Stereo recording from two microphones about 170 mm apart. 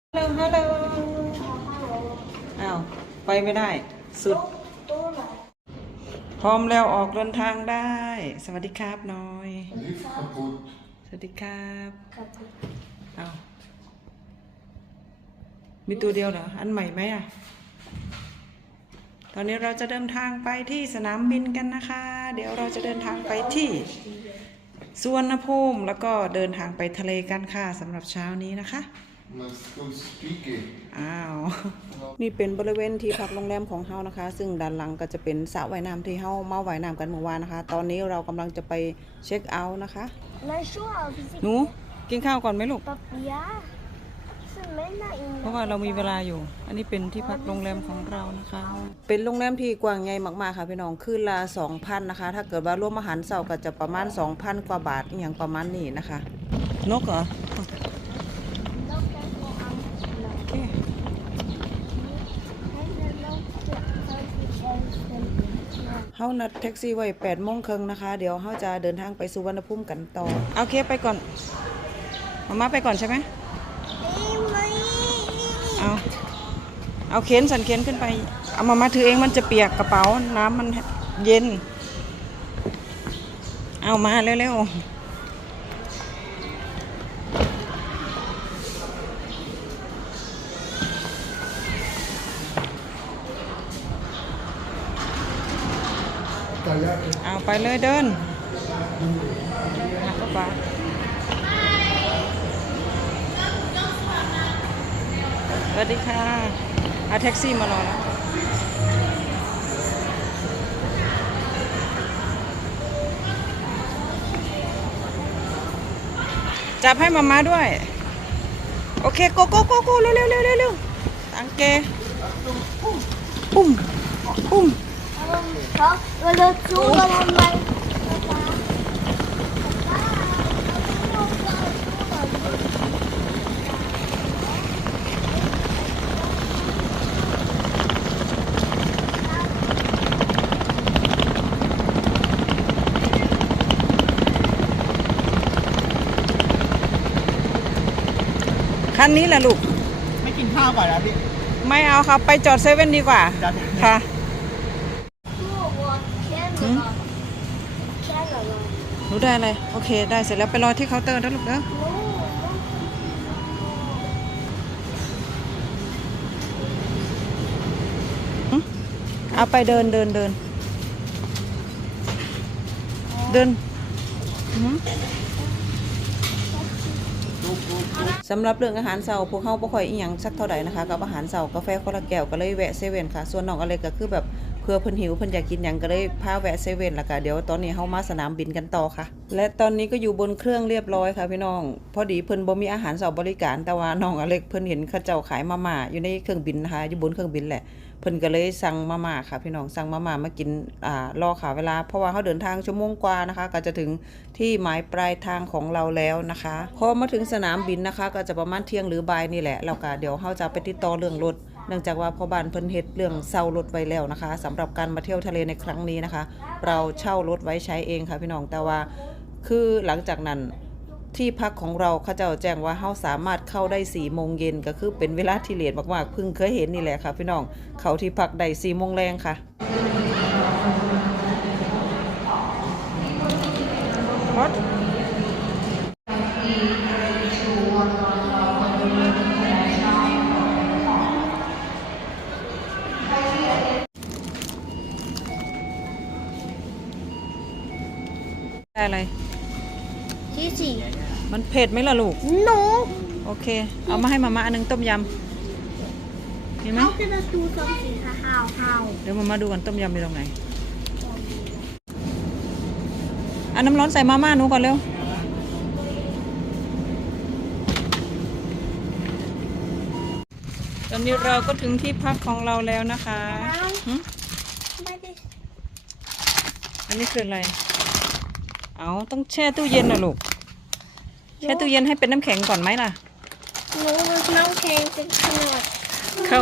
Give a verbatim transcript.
ฮัลโหลฮัลโหลอ้าวไปไม่ได้สุดพร้อมแล้วออกเดินทางได้สวัสดีครับน้อยสวัสดีครับอ้าวมีตัวเดียวเหรออันใหม่ไหมอ่ะตอนนี้เราจะเดินทางไปที่สนามบินกันนะคะเดี๋ยวเราจะเดินทางไปที่สุวรรณภูมิแล้วก็เดินทางไปทะเลกันค่ะสำหรับเช้านี้นะคะอ้าวนี่เป็นบริเวณที่พักโรงแรมของเฮานะคะซึ่งด้านหลังก็จะเป็นสระว่ายน้ำที่เฮามาว่ายน้ำกันเมื่อวานนะคะตอนนี้เรากำลังจะไปเช็คเอาท์นะคะหนูกินข้าวก่อนไหมลูกเพราะว่าเรามีเวลาอยู่อันนี้เป็นที่พักโรงแรมของเรานะคะเป็นโรงแรมที่กว้างใหญ่มากๆค่ะพี่น้องคืนละ สองพัน นะคะถ้าเกิดว่ารวมอาหารเช้าก็จะประมาณ สองพัน กว่าบาทอย่างประมาณนี้นะคะนกเหรอเฮานัดแท็กซี่ไว้แปดโมงครึ่งนะคะเดี๋ยวเฮาจะเดินทางไปสุวรรณภูมิกันต่อโอเคไปก่อนมาม่าไปก่อนใช่ไหมเอาเอาเข็นสันเข็นขึ้นไปเอามามาถือเองมันจะเปียกกระเป๋าน้ำมันเย็นเอามาเร็วๆเอาไปเลยเดินหักกระเป๋าสวัสดีค่ะเอาแท็กซี่มารอแล้วจับให้มาม่าด้วยโอเคโกโก้โกโก้เร็วเร็วเร็วเร็วตังเกปุ้มปุ้มคันนี้แหละลูกไม่กินข้าวก่อนแล้วพี่ไม่เอาครับไปจอดเซเว่นดีกว่าค่ะหนูได้อะไรโอเคได้เสร็จแล้วไปรอที่เคาน์เตอร์นะลูกเด้อเอาไปเดินเดินเดินเดินสำหรับเรื่องอาหารเช้าพวกเขาบ่ค่อยอีหยังสักเท่าไหร่นะคะกับอาหารเช้ากาแฟคนละแก้วก็เลยแวะเซเว่นค่ะส่วนน้องอะไรก็คือแบบเพื่อเพิ่นหิวเพิ่นอยากกินหยังก็เลยพาแวะเซเว่นแล้วก็เดี๋ยวตอนนี้เฮามาสนามบินกันต่อค่ะและตอนนี้ก็อยู่บนเครื่องเรียบร้อยค่ะพี่น้องพอดีเพิ่นบ่มีอาหารเช้าบริการแต่ว่าน้องอเล็กเพิ่นเห็นเขาเจ้าขายมาม่าอยู่ในเครื่องบินนะคะอยู่บนเครื่องบินแหละเพิ่นก็เลยสั่งมาม่าค่ะพี่น้องสั่งมาม่ามากินอ่ารอค่ะเวลาเพราะว่าเฮาเดินทางชั่วโมงกว่านะคะก็จะถึงที่หมายปลายทางของเราแล้วนะคะพอมาถึงสนามบินนะคะก็จะประมาณเที่ยงหรือบ่ายนี่แหละแล้วก็เดี๋ยวเฮาจะไปติดต่อเรื่องรถเนื่องจากว่าพ่อบ้านเพิ่นเฮ็ดเรื่องเช่ารถไว้แล้วนะคะสำหรับการมาเที่ยวทะเลในครั้งนี้นะคะเราเช่ารถไว้ใช้เองค่ะพี่น้องแต่ว่าคือหลังจากนั้นที่พักของเราเขาเจ้าแจ้งว่าเฮาสามารถเข้าได้สี่โมงเย็นก็คือเป็นเวลาที่เลทมากๆเพิ่งเคยเห็นนี่แหละค่ะพี่น้องเข้าที่พักได้สี่โมงแรงค่ะรถได้อะไรที่สี่มันเผ็ดไหมล่ะลูกโนโอเคเอามาให้มาม่าอันนึงต้มยำเห็นไหมเดี๋ยวมาม่าดูกันต้มยำอยู่ตรงไหนอันน้ำร้อนใส่มาม่าหนูก่อนเร็วตอนนี้เราก็ถึงที่พักของเราแล้วนะคะอันนี้คืออะไรเอาต้องแช่ตู้เย็นนะลูกแช่ตู้เย็นให้เป็นน้ำแข็งก่อนไหมล่ะหนูน้ำแข็งเป็นขนาด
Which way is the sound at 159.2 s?
Centre (ahead or behind).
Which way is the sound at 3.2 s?
Centre (ahead or behind).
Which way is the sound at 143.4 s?
5° left (ahead or behind).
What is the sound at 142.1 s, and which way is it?
Helicopter, centre (ahead or behind).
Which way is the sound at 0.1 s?
Centre (ahead or behind).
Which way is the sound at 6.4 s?
Centre (ahead or behind).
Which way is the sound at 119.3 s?
5° left (ahead or behind).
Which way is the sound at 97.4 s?
5° right (ahead or behind).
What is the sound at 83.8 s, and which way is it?
Speech, 5° right (ahead or behind).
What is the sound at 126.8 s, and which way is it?
Speech, 5° left (ahead or behind).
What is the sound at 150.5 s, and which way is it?
Speech, 25° left (ahead or behind).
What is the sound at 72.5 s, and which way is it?
Speech, centre (ahead or behind).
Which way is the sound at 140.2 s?
5° left (ahead or behind).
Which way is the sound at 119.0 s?
Centre (ahead or behind).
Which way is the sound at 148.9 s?
10° right (ahead or behind).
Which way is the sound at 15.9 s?
15° right (ahead or behind).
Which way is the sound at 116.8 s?
5° right (ahead or behind).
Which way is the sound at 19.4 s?
5° right (ahead or behind).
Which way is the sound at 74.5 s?
50° right (ahead or behind).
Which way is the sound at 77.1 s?
Centre (ahead or behind).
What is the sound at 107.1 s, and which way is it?
Speech, 10° right (ahead or behind).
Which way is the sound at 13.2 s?
10° right (ahead or behind).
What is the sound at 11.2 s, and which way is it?
A woman's voice, 5° right (ahead or behind).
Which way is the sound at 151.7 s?
Centre (ahead or behind).